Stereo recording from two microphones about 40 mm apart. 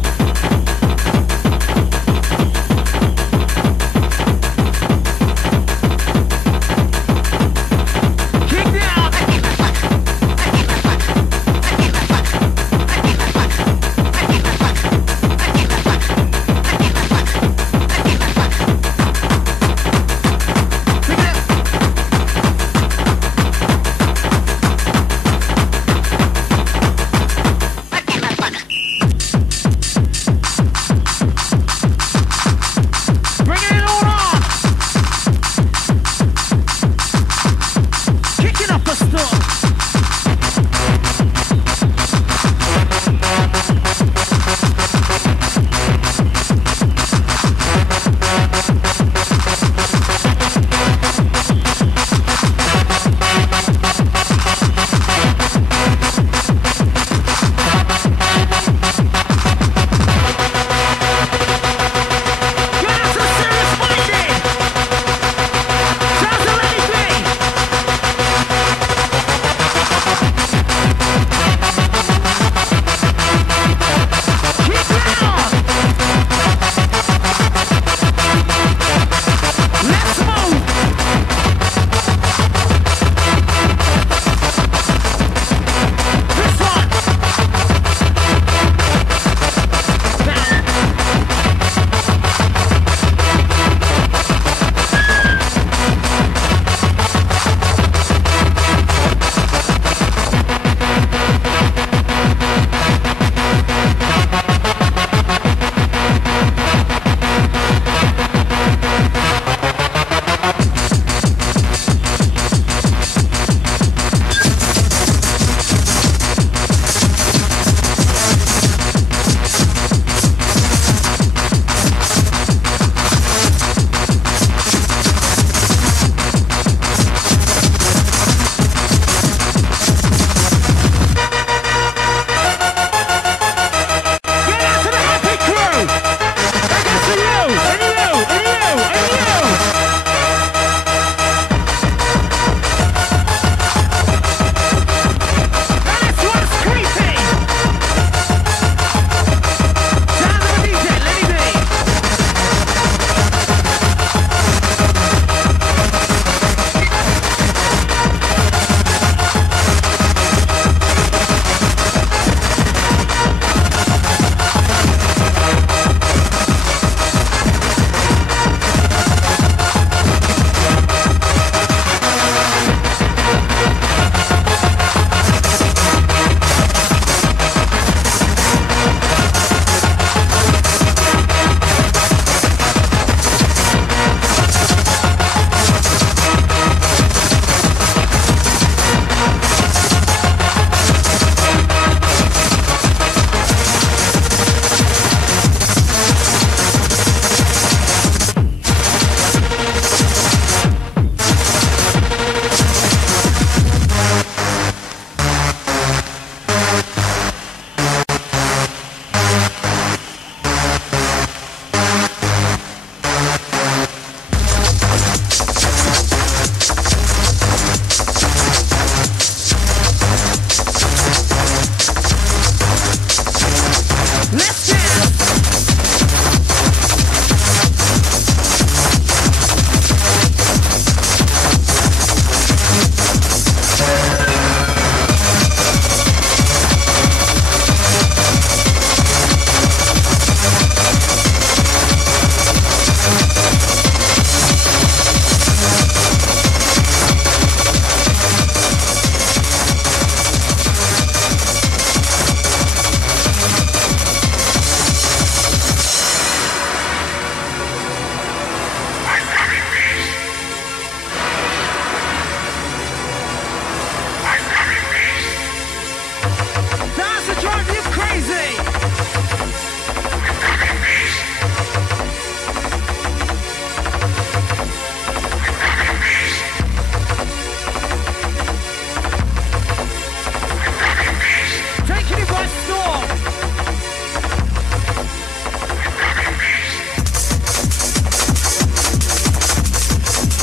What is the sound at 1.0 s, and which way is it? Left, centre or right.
Music, centre.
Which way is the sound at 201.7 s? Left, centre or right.
Right.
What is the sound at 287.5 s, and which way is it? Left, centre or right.
Music, centre.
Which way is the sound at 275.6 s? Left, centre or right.
Centre.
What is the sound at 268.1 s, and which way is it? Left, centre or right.
Music, centre.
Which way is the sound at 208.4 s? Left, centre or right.
Centre.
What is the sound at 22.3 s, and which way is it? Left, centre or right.
Music, centre.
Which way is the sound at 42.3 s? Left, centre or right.
Centre.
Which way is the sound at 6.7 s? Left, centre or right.
Centre.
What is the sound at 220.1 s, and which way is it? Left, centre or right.
Music, centre.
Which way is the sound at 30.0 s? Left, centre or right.
Centre.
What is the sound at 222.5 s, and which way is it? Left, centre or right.
Music, centre.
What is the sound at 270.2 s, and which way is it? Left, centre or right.
Music, centre.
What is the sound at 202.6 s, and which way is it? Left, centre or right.
Music, centre.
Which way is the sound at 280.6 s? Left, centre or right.
Centre.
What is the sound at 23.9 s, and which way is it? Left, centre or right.
Music, centre.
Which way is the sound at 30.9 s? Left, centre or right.
Centre.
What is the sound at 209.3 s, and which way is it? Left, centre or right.
Music, centre.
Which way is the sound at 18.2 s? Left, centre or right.
Right.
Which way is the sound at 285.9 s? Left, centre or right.
Centre.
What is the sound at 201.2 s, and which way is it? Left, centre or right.
Music, centre.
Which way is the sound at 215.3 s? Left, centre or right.
Centre.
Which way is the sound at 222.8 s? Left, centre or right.
Centre.